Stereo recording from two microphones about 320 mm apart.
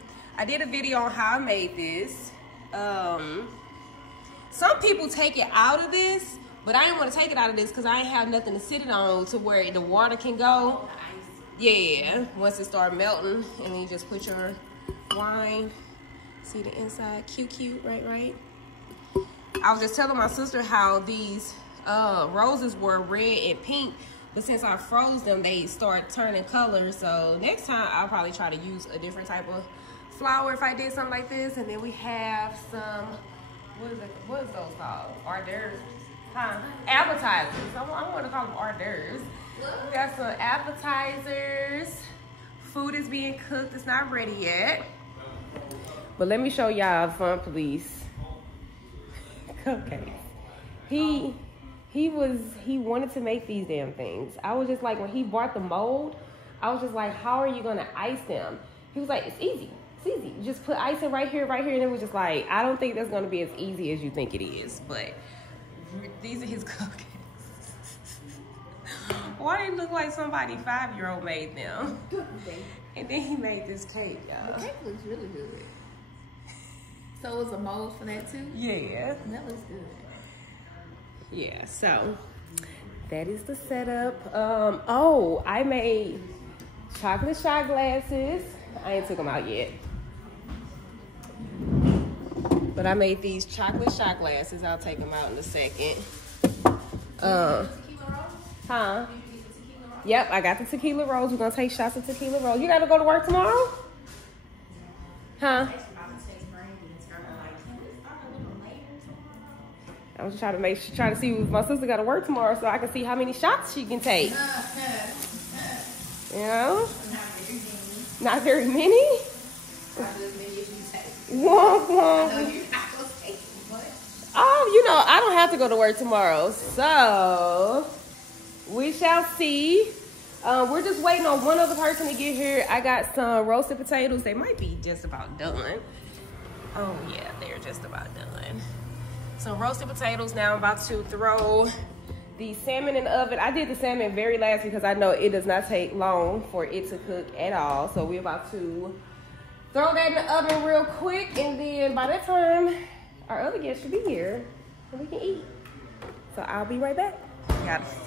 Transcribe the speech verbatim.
I did a video on how I made this. Um, some people take it out of this, but I didn't want to take it out of this because I ain't have nothing to sit it on to where the water can go. Yeah, once it start melting, and then you just put your wine. See the inside, cute, cute, right, right. I was just telling my sister how these uh, roses were red and pink, but since I froze them, they start turning color. So next time I'll probably try to use a different type of flower if I did something like this. And then we have some, what is it? What is those called? Hors d'oeuvres, huh? Appetizers. I want to call them hors d'oeuvres. We got some appetizers. Food is being cooked. It's not ready yet. But let me show y'all the Fun Police cupcakes. He he was he wanted to make these damn things. I was just like, when he bought the mold, I was just like, how are you gonna ice them? He was like, it's easy. It's easy. You just put icing right here, right here, and it was just like, I don't think that's gonna be as easy as you think it is. But these are his cupcakes. Why do they look like somebody five-year-old made them? And then he made this cake, y'all. The cake looks really good. So it was a mold for that too? Yeah. That looks good. Yeah, so that is the setup. Um, oh, I made chocolate shot glasses. I ain't took them out yet. But I made these chocolate shot glasses. I'll take them out in a second. Uh, huh? Yep, I got the tequila rolls. We're gonna take shots of tequila rolls. You gotta go to work tomorrow? Huh? I was trying to make sure, trying to see if my sister got to work tomorrow so I can see how many shots she can take. You know? Not very many. Not very many? Not as many as you take. Womp womp. I know you're not going to take much. Oh, you know, I don't have to go to work tomorrow. So, we shall see. Uh, we're just waiting on one other person to get here. I got some roasted potatoes. They might be just about done. Oh, yeah, they're just about done. So roasted potatoes. Now I'm about to throw the salmon in the oven. I did the salmon very last because I know it does not take long for it to cook at all. So we're about to throw that in the oven real quick, and then by that time, our other guests should be here and we can eat. So I'll be right back. Got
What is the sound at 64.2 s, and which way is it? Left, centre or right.
Speech, centre.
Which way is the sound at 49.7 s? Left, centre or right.
Centre.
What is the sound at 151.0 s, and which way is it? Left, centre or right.
A woman's voice, centre.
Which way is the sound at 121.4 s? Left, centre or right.
Centre.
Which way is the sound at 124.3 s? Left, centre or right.
Centre.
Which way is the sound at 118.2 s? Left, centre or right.
Centre.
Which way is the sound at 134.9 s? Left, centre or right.
Centre.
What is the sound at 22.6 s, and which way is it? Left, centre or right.
A woman's voice, centre.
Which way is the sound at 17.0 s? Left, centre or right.
Centre.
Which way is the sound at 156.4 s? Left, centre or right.
Centre.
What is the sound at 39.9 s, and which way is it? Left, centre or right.
A woman's voice, centre.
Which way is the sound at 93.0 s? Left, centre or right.
Right.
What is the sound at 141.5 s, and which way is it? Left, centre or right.
Speech, right.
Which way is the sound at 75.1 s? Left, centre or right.
Centre.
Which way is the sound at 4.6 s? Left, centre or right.
Centre.